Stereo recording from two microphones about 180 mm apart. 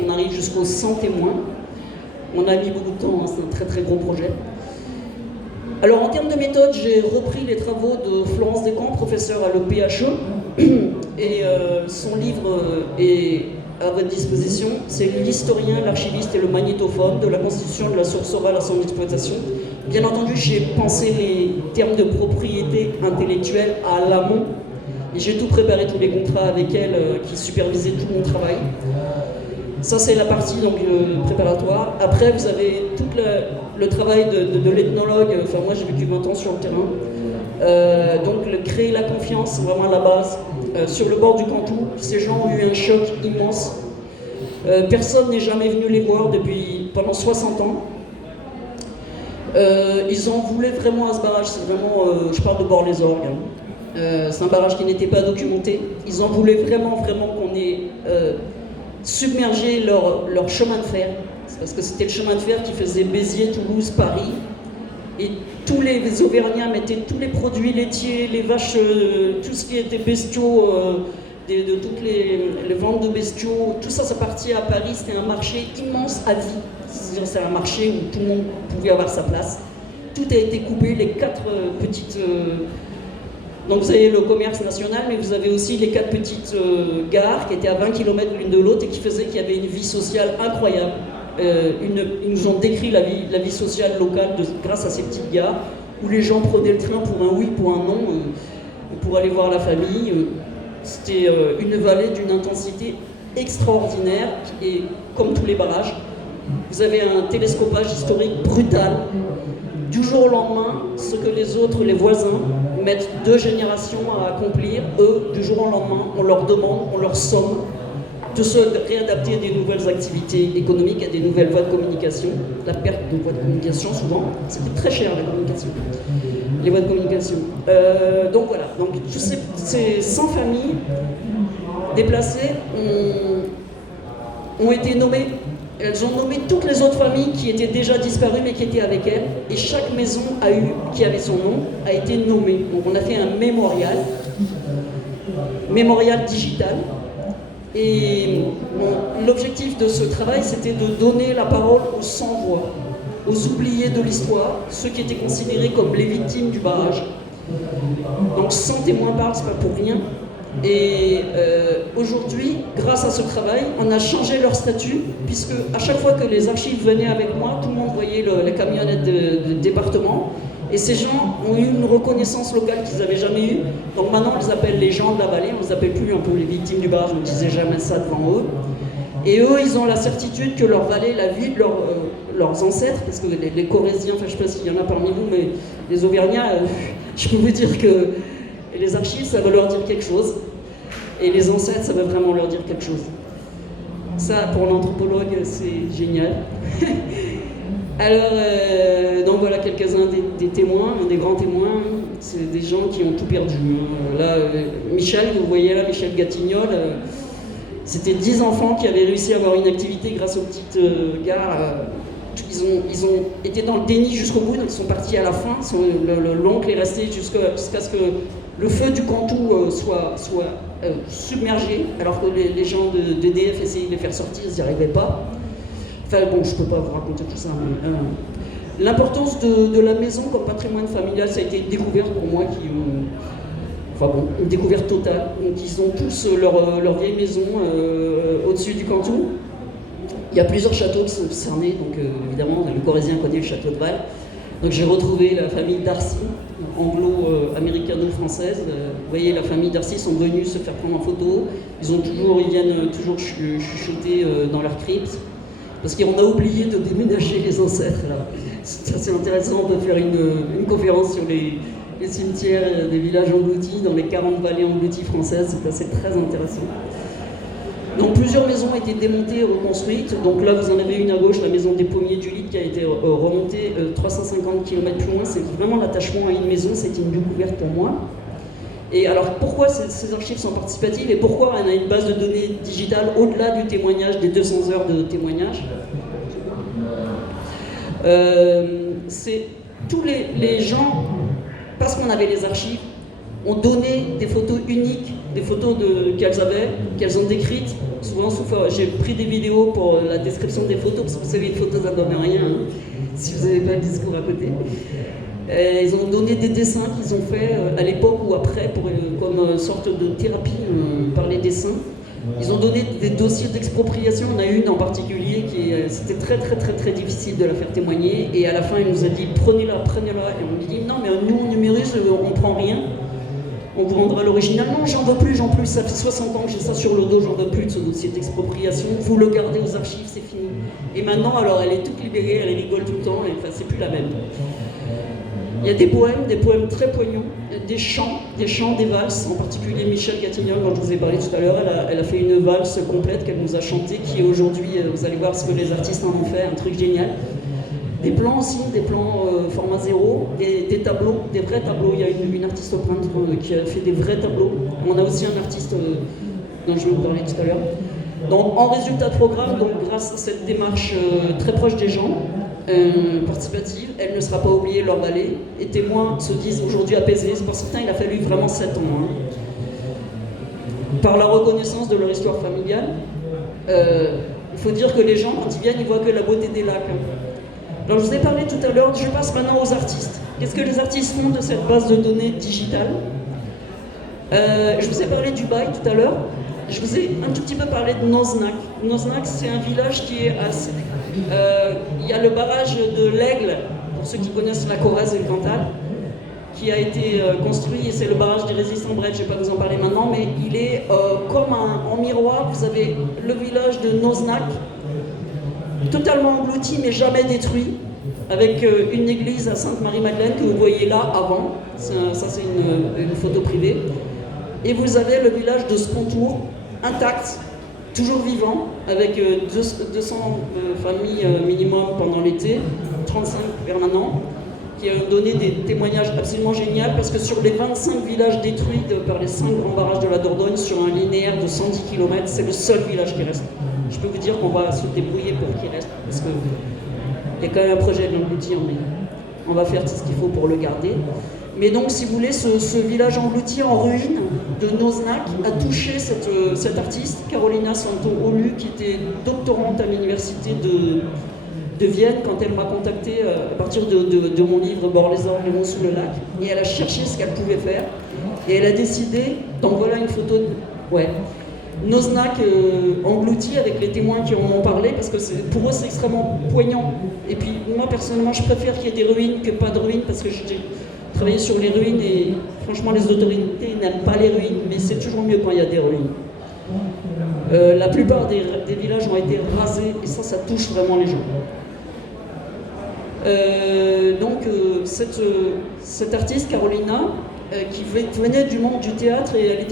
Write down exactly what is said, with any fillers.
On arrive jusqu'aux cent témoins. On a mis beaucoup de temps, hein, c'est un très très gros projet. Alors en termes de méthode, j'ai repris les travaux de Florence Descamps, professeure à l'E P H E, et euh, son livre est à votre disposition. C'est l'historien, l'archiviste et le magnétophone de la constitution de la source orale à son exploitation. Bien entendu, j'ai pensé les termes de propriété intellectuelle à l'amont, et j'ai tout préparé, tous les contrats avec elle euh, qui supervisaient tout mon travail. Ça, c'est la partie donc, euh, préparatoire. Après, vous avez tout le, le travail de, de, de l'ethnologue. Enfin, moi, j'ai vécu vingt ans sur le terrain. Euh, donc, le, créer la confiance, c'est vraiment la base. Euh, sur le bord du Cantou, ces gens ont eu un choc immense. Euh, personne n'est jamais venu les voir depuis pendant soixante ans. Euh, ils en voulaient vraiment à ce barrage. C'est vraiment, euh, je parle de Bord-les-Orgues. Hein. Euh, c'est un barrage qui n'était pas documenté. Ils en voulaient vraiment, vraiment qu'on ait euh, submergé leur, leur chemin de fer. C'est parce que c'était le chemin de fer qui faisait Béziers, Toulouse, Paris. Et tous les Auvergnats mettaient tous les produits laitiers, les vaches, euh, tout ce qui était bestiaux, euh, de, de toutes les, les ventes de bestiaux, tout ça, ça partait à Paris. C'était un marché immense à vie. C'est-à-dire c'est un marché où tout le monde pouvait avoir sa place. Tout a été coupé, les quatre euh, petites... Euh, Donc vous avez le commerce national, mais vous avez aussi les quatre petites euh, gares qui étaient à vingt kilomètres l'une de l'autre et qui faisaient qu'il y avait une vie sociale incroyable. Euh, une, ils nous ont décrit la vie, la vie sociale locale de, grâce à ces petites gares où les gens prenaient le train pour un oui, pour un non, euh, pour aller voir la famille. Euh, C'était euh, une vallée d'une intensité extraordinaire et comme tous les barrages, vous avez un télescopage historique brutal. Du jour au lendemain, ce que les autres, les voisins, mettent deux générations à accomplir, eux, du jour au lendemain, on leur demande, on leur somme de se réadapter à des nouvelles activités économiques, à des nouvelles voies de communication. La perte de voies de communication, souvent, ça coûte très cher, la communication. Les voies de communication. Euh, donc voilà, donc tous ces, ces cent familles déplacées ont, ont été nommées. Elles ont nommé toutes les autres familles qui étaient déjà disparues mais qui étaient avec elles. Et chaque maison a eu, qui avait son nom a été nommée. Donc on a fait un mémorial, mémorial digital. Et bon, l'objectif de ce travail, c'était de donner la parole aux sans-voix, aux oubliés de l'histoire, ceux qui étaient considérés comme les victimes du barrage. Donc cent témoins parlent, c'est pas pour rien. Et euh, aujourd'hui, grâce à ce travail, on a changé leur statut, puisque à chaque fois que les archives venaient avec moi, tout le monde voyait le, les camionnettes de, de département, et ces gens ont eu une reconnaissance locale qu'ils n'avaient jamais eue. Donc maintenant, on les appelle les gens de la vallée, on ne les appelle plus un peu les victimes du barrage, on ne disait jamais ça devant eux. Et eux, ils ont la certitude que leur vallée, la vie de leur, euh, leurs ancêtres, parce que les, les Corésiens, enfin je ne sais pas s'il y en a parmi vous, mais les Auvergnats, euh, je peux vous dire que les archives, ça veut leur dire quelque chose. Et les ancêtres, ça veut vraiment leur dire quelque chose. Ça, pour l'anthropologue, c'est génial. Alors, euh, donc voilà quelques-uns des, des témoins, des grands témoins. C'est des gens qui ont tout perdu. Là, euh, Michel, vous voyez là, Michel Gatignol, euh, c'était dix enfants qui avaient réussi à avoir une activité grâce aux petites euh, gares. Euh, ils, ont, ils ont été dans le déni jusqu'au bout, donc ils sont partis à la fin. L'oncle est resté jusqu'à jusqu'à ce que le feu du Cantou euh, soit, soit euh, submergé, alors que les, les gens de, de D F essayaient de les faire sortir, ils n'y arrivaient pas. Enfin bon, je ne peux pas vous raconter tout ça. Mais, euh, l'importance de, de la maison comme patrimoine familial, ça a été une découverte pour moi, qui, euh, enfin bon, une découverte totale. Donc ils ont tous leur, leur vieille maison euh, au-dessus du Cantou. Il y a plusieurs châteaux qui sont cernés, donc euh, évidemment, le Corésien connaît le château de Val. Donc j'ai retrouvé la famille Darcy, anglo-américano-française. Vous voyez, la famille Darcy sont venus se faire prendre en photo. Ils, ont toujours, ils viennent toujours chuchoter dans leur crypte. Parce qu'on a oublié de déménager les ancêtres, là. Ça, c'est intéressant, on peut faire une, une conférence sur les, les cimetières des villages engloutis, dans les quarante vallées englouties françaises, c'est assez très intéressant. Donc plusieurs maisons ont été démontées et reconstruites. Donc là, vous en avez une à gauche, la maison des Pommiers du Lys, qui a été euh, remontée euh, trois cent cinquante kilomètres plus loin. C'est vraiment l'attachement à une maison, c'est une découverte pour moi. Et alors, pourquoi ces, ces archives sont participatives et pourquoi on a une base de données digitale au-delà du témoignage, des deux cents heures de témoignage? euh, C'est tous les, les gens, parce qu'on avait les archives, ont donné des photos uniques, des photos de, qu'elles avaient, qu'elles ont décrites. Souvent, j'ai pris des vidéos pour la description des photos, parce que vous savez, les photos, ça ne donne rien, hein, si vous n'avez pas le discours à côté. Et ils ont donné des dessins qu'ils ont faits à l'époque ou après, pour, comme sorte de thérapie euh, par les dessins. Ils ont donné des dossiers d'expropriation. On a une en particulier qui c'était très très très très difficile de la faire témoigner. Et à la fin, il nous a dit prenez-la, prenez-la. Et on lui dit non, mais nous on numérise, on ne prend rien. On vous rendra l'original. Non, j'en veux plus, j'en plus. Ça fait soixante ans que j'ai ça sur le dos, j'en veux plus de ce dossier d'expropriation. Vous le gardez aux archives, c'est fini. Et maintenant, alors elle est toute libérée, elle rigole tout le temps. Et, enfin, c'est plus la même. Il y a des poèmes, des poèmes très poignants, des chants, des chants, des valses, en particulier Michel Gatignon, dont je vous ai parlé tout à l'heure, elle a, elle a fait une valse complète qu'elle nous a chantée, qui est aujourd'hui, vous allez voir ce que les artistes en ont fait, un truc génial. Des plans aussi, des plans euh, format zéro, des, des tableaux, des vrais tableaux. Il y a une, une artiste peintre euh, qui a fait des vrais tableaux. On a aussi un artiste euh, dont je vais vous parler tout à l'heure. Donc en résultat de programme, donc, grâce à cette démarche euh, très proche des gens, Euh, participative, elle ne sera pas oubliée, leur vallée. Les témoins se disent aujourd'hui apaisés. Pour certains, il a fallu vraiment sept ans. Hein. Par la reconnaissance de leur histoire familiale, euh, il faut dire que les gens, quand ils viennent, ils voient que la beauté des lacs. Alors, je vous ai parlé tout à l'heure, je passe maintenant aux artistes. Qu'est-ce que les artistes font de cette base de données digitale? euh, Je vous ai parlé du bail tout à l'heure. Je vous ai un tout petit peu parlé de Noznac. Noznac, c'est un village qui est assez... Euh, il y a le barrage de l'Aigle, pour ceux qui connaissent la Corrèze et le Cantal, qui a été euh, construit, et c'est le barrage des résistants. Bref, je ne vais pas vous en parler maintenant, mais il est euh, comme un, en miroir. Vous avez le village de Noznac, totalement englouti mais jamais détruit, avec euh, une église à Sainte-Marie-Madeleine que vous voyez là avant. Ça, ça c'est une, une photo privée. Et vous avez le village de Spontour, intact, toujours vivant, avec euh, deux cents euh, familles euh, minimum pendant l'été, trente-cinq permanents, qui ont donné des témoignages absolument géniaux, parce que sur les vingt-cinq villages détruits de, par les cinq grands barrages de la Dordogne, sur un linéaire de cent dix kilomètres, c'est le seul village qui reste. Je peux vous dire qu'on va se débrouiller pour qu'il reste, parce qu'il y a quand même un projet de l'engloutir, mais on va faire tout ce qu'il faut pour le garder. Mais donc, si vous voulez, ce, ce village englouti en ruine de Noznac a touché cette, euh, cette artiste, Carolina Santo-Olu, qui était doctorante à l'université de, de Vienne, quand elle m'a contacté euh, à partir de, de, de mon livre « Bord les Orgues, les monts sous le lac ». Et elle a cherché ce qu'elle pouvait faire. Et elle a décidé, donc voilà une photo de... Ouais. Noznac euh, englouti avec les témoins qui en ont parlé, parce que pour eux c'est extrêmement poignant. Et puis moi personnellement je préfère qu'il y ait des ruines que pas de ruines, parce que j'ai travaillé sur les ruines et franchement les autorités n'aiment pas les ruines, mais c'est toujours mieux quand il y a des ruines. Euh, la plupart des, des villages ont été rasés et ça, ça touche vraiment les gens. Euh, donc euh, cette, euh, cette artiste Carolina, euh, qui venait du monde du théâtre, et elle était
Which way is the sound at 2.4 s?
55° left (ahead or behind).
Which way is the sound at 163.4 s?
55° left (ahead or behind).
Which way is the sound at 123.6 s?
55° left (ahead or behind).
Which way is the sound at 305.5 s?
55° left (ahead or behind).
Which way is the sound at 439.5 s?
55° left (ahead or behind).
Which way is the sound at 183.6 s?
55° left (ahead or behind).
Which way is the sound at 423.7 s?
55° left (ahead or behind).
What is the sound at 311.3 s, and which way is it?
Speech, 55° left (ahead or behind).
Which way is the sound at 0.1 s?
55° left (ahead or behind).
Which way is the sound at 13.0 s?
55° left (ahead or behind).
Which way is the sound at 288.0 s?
55° left (ahead or behind).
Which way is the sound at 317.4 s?
55° left (ahead or behind).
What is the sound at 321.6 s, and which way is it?
Speech, 55° left (ahead or behind).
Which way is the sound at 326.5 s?
55° left (ahead or behind).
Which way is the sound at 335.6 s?
55° left (ahead or behind).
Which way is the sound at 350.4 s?
55° left (ahead or behind).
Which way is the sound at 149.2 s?
55° left (ahead or behind).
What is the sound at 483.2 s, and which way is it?
Speech, 55° left (ahead or behind).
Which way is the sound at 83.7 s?
55° left (ahead or behind).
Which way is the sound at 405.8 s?
55° left (ahead or behind).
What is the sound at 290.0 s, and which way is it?
A man's voice, 55° left (ahead or behind).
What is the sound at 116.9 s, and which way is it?
A man's voice, 55° left (ahead or behind).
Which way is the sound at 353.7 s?
55° left (ahead or behind).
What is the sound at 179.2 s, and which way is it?
A man's voice, 55° left (ahead or behind).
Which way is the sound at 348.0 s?
55° left (ahead or behind).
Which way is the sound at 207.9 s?
55° left (ahead or behind).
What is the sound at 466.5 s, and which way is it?
A man's voice, 55° left (ahead or behind).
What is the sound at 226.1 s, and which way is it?
A man's voice, 55° left (ahead or behind).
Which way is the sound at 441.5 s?
55° left (ahead or behind).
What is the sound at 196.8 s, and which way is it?
Speech, 55° left (ahead or behind).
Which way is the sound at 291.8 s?
55° left (ahead or behind).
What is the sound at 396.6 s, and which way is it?
Speech, 55° left (ahead or behind).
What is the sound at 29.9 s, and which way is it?
A man's voice, 55° left (ahead or behind).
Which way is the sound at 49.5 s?
55° left (ahead or behind).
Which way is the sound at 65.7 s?
55° left (ahead or behind).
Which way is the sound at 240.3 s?
55° left (ahead or behind).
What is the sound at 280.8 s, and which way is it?
A man's voice, 55° left (ahead or behind).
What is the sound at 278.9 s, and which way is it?
A man's voice, 55° left (ahead or behind).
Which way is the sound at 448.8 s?
55° left (ahead or behind).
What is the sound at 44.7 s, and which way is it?
A man's voice, 55° left (ahead or behind).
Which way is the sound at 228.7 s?
55° left (ahead or behind).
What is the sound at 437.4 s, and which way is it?
A man's voice, 55° left (ahead or behind).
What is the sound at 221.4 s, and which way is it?
A man's voice, 55° left (ahead or behind).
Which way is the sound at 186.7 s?
55° left (ahead or behind).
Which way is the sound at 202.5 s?
55° left (ahead or behind).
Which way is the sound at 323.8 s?
55° left (ahead or behind).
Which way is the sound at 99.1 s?
55° left (ahead or behind).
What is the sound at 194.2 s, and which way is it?
Speech, 55° left (ahead or behind).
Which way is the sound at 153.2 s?
55° left (ahead or behind).